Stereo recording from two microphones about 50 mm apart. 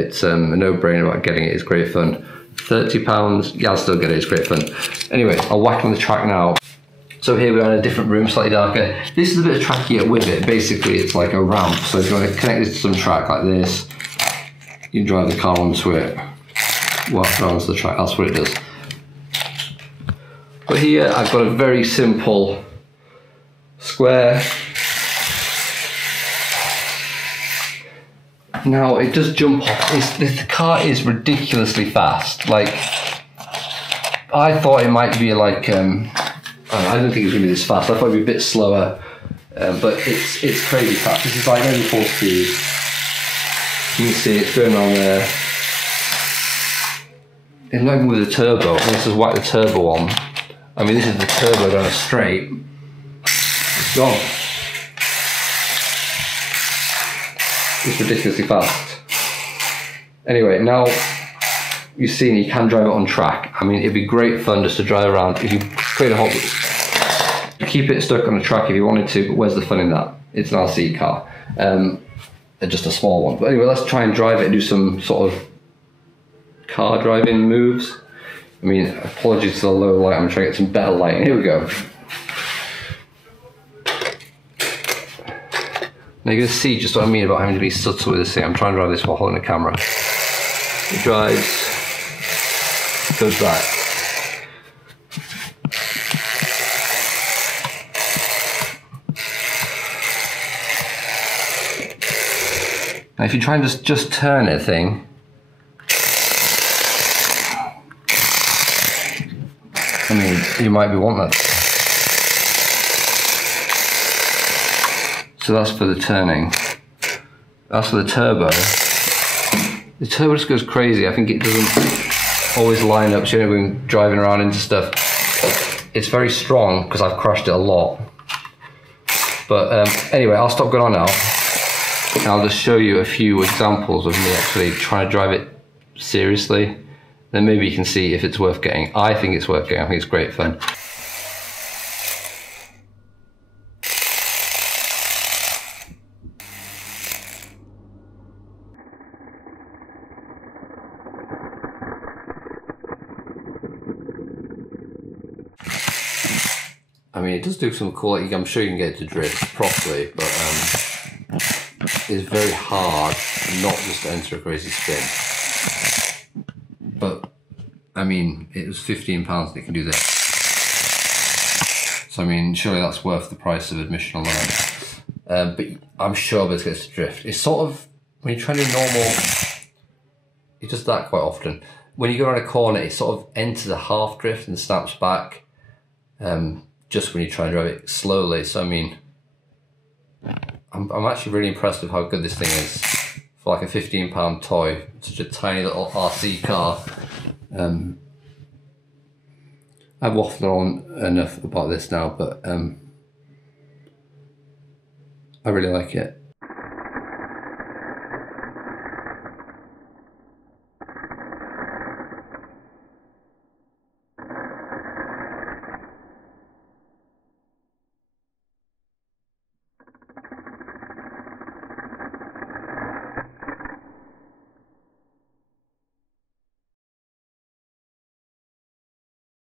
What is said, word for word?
It's um, a no-brainer about getting it. It's great fun. thirty pounds, yeah, I'll still get it. It's great fun. Anyway, I'll whack on the track now. So here we are in a different room, slightly darker. This is a bit trackier with it. Basically, it's like a ramp. So if you want to connect this to some track like this, you can drive the car onto it, walk onto the track. That's what it does. But here I've got a very simple square. Now it does jump off. It's, the car is ridiculously fast. Like, I thought it might be like, um, I don't think it's gonna be this fast. I thought it'd be a bit slower, uh, but it's it's crazy fast. This is like only full speed. You can see it's going on there. It's not even with the turbo. Let's just whack the turbo on. I mean, this is the turbo down a straight. It's gone. It's ridiculously fast. Anyway, now you've seen you can drive it on track. I mean, it'd be great fun just to drive around. If you create a Hot Wheels, keep it stuck on a track if you wanted to, but where's the fun in that? It's an R C car, um, just a small one. But anyway, let's try and drive it and do some sort of car driving moves. I mean, apologies to the low light, I'm trying to get some better lighting. Here we go. Now you're going to see just what I mean about having to be subtle with this thing. I'm trying to drive this while holding the camera. It drives, goes back. Now if you try and just, just turn a thing, I mean, you might be wanting that. So that's for the turning. That's for the turbo. The turbo just goes crazy. I think it doesn't always line up. So you know, when driving around into stuff, it's very strong because I've crashed it a lot. But um, anyway, I'll stop going on now. And I'll just show you a few examples of me actually trying to drive it seriously. Then maybe you can see if it's worth getting. I think it's worth getting. I think it's great fun. I mean, it does do some cool, like, I'm sure you can get it to drift properly, but um, it's very hard not just to enter a crazy spin. But, I mean, it was fifteen pounds and it can do this. So, I mean, surely that's worth the price of admission alone. Um, but I'm sure this gets to drift. It's sort of, when you're trying to do normal, it does that quite often. When you go around a corner, it sort of enters a half drift and snaps back. Um, just when you try and drive it slowly. So I mean, I'm, I'm actually really impressed with how good this thing is. For like a fifteen pound toy, such a tiny little R C car. Um, I've waffled on enough about this now, but um, I really like it.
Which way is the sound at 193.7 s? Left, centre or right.
Left.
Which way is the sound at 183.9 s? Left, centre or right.
Left.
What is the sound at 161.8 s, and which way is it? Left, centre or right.
Speech, centre.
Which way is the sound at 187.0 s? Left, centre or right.
Centre.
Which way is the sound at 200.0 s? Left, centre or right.
Centre.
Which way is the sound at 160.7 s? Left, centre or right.
Centre.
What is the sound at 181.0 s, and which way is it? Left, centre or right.
Speech, left.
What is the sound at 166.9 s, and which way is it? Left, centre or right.
Burping, centre.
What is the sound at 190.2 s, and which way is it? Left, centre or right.
Pig, centre.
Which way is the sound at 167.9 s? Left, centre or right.
Centre.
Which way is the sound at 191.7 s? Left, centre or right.
Centre.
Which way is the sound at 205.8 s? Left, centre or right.
Centre.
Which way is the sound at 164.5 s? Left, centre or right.
Centre.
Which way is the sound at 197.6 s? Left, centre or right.
Centre.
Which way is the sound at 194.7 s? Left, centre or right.
Centre.